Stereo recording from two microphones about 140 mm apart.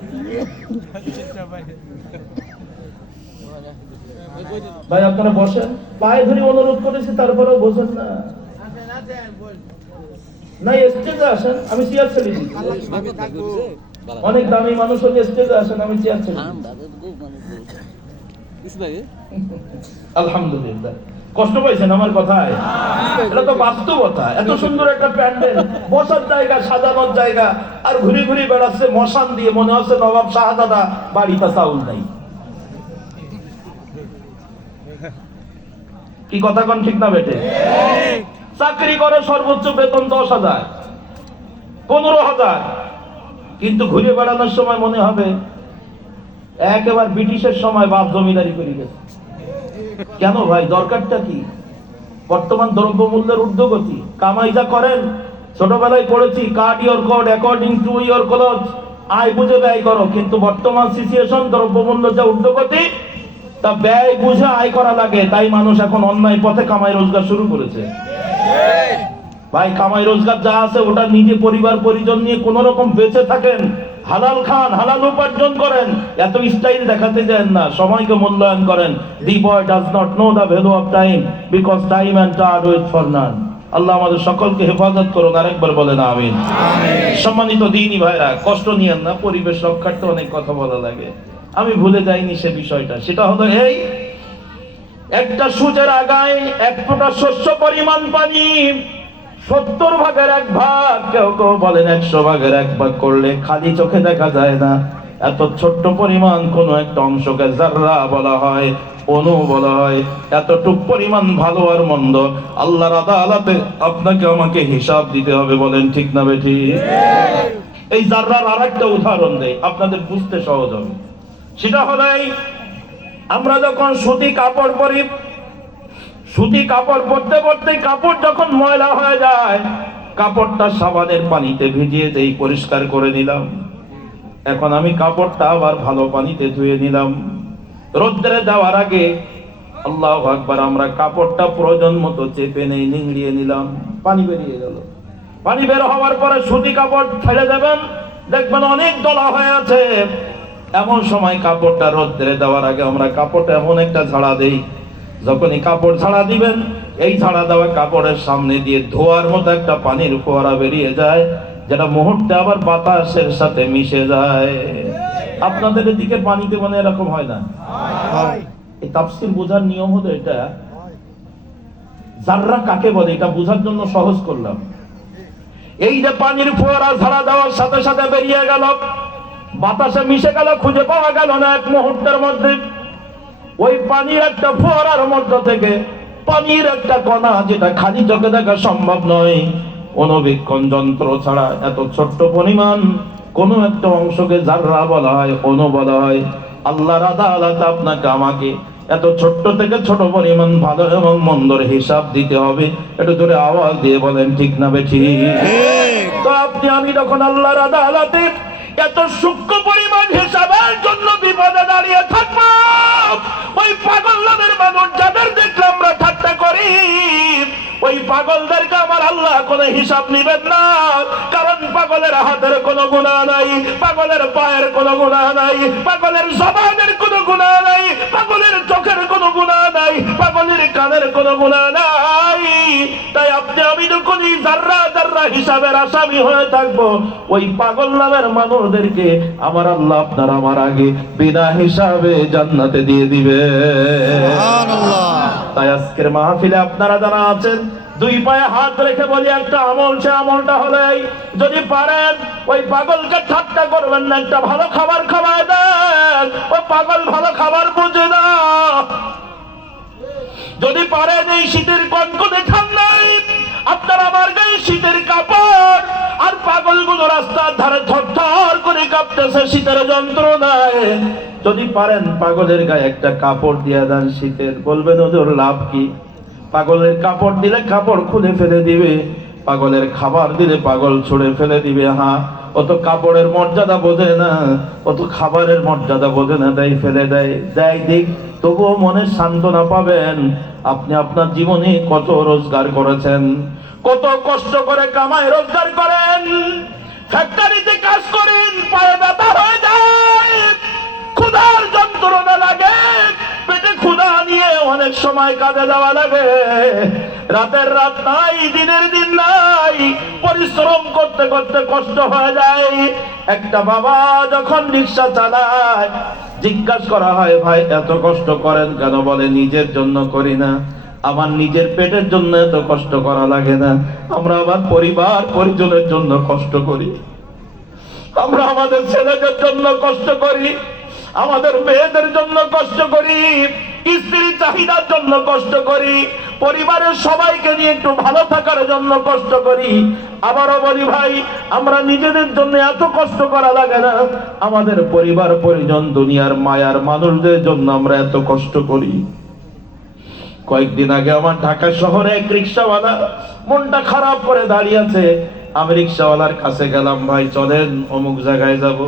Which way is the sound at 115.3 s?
20° right (ahead or behind).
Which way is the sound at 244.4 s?
65° right (ahead or behind).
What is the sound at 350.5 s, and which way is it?
A man's voice, 35° right (ahead or behind).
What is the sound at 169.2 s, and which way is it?
A man's voice, 30° right (ahead or behind).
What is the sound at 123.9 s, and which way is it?
A man's voice, 15° right (ahead or behind).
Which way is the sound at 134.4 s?
30° right (ahead or behind).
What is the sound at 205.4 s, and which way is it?
Speech, 70° right (ahead or behind).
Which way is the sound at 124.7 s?
35° right (ahead or behind).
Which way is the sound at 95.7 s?
40° right (ahead or behind).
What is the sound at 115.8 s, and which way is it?
A man's voice, 35° right (ahead or behind).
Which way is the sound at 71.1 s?
35° right (ahead or behind).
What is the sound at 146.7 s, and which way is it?
A man's voice, 35° right (ahead or behind).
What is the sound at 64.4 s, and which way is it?
A man's voice, 40° right (ahead or behind).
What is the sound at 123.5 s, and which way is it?
A man's voice, 40° right (ahead or behind).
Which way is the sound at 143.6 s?
30° right (ahead or behind).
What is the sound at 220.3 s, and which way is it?
Music, 40° right (ahead or behind).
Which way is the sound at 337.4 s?
25° right (ahead or behind).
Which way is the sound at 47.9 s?
40° right (ahead or behind).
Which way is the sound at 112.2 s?
45° right (ahead or behind).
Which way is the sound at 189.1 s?
40° right (ahead or behind).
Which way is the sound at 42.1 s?
40° right (ahead or behind).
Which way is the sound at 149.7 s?
25° right (ahead or behind).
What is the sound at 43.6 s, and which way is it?
A man's voice, 45° right (ahead or behind).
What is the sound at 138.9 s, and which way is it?
A man's voice, 20° right (ahead or behind).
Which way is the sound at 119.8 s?
35° right (ahead or behind).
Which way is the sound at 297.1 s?
35° right (ahead or behind).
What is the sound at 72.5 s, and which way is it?
A man's voice, 35° right (ahead or behind).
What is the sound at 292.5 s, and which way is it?
Music, 30° right (ahead or behind).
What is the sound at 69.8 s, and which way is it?
A man's voice, 40° right (ahead or behind).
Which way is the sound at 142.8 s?
20° right (ahead or behind).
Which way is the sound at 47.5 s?
20° right (ahead or behind).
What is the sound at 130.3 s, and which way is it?
A man's voice, 30° right (ahead or behind).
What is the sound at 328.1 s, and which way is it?
A man's voice, 35° right (ahead or behind).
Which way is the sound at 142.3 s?
35° right (ahead or behind).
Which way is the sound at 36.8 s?
45° right (ahead or behind).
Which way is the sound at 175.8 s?
40° right (ahead or behind).